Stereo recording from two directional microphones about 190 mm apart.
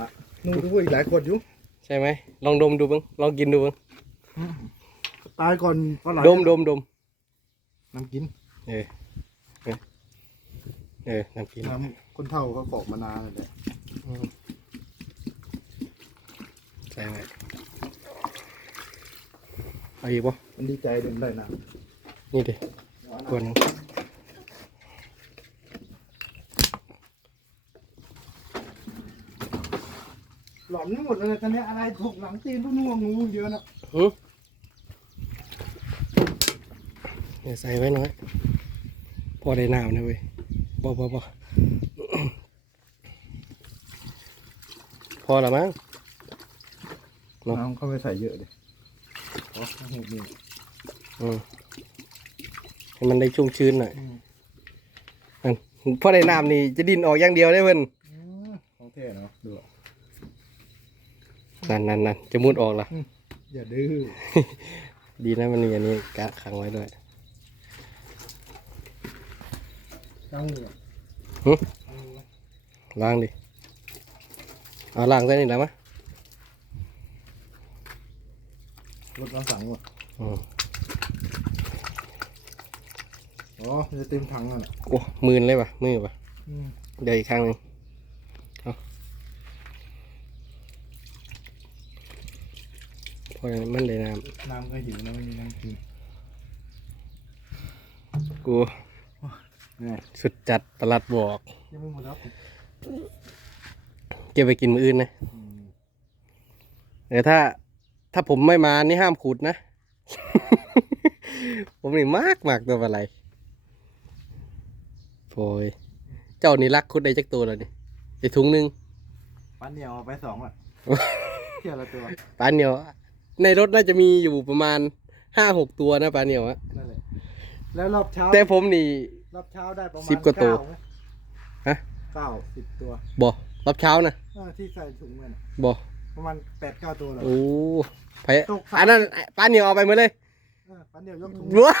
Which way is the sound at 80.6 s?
5° left (ahead or behind).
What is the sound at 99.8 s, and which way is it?
Speech, 5° right (ahead or behind).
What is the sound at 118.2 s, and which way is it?
Speech, 25° right (ahead or behind).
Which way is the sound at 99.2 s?
5° left (ahead or behind).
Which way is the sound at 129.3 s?
80° left.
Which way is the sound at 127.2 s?
35° right (ahead or behind).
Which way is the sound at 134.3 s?
15° left (ahead or behind).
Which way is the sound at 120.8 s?
20° right (ahead or behind).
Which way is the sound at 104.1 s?
20° right (ahead or behind).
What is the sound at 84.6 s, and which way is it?
Speech, 5° right (ahead or behind).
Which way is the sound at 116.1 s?
25° right (ahead or behind).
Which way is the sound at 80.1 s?
15° right (ahead or behind).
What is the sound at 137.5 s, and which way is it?
Speech, 25° right (ahead or behind).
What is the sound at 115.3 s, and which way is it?
Speech, 35° right (ahead or behind).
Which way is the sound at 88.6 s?
Centre (ahead or behind).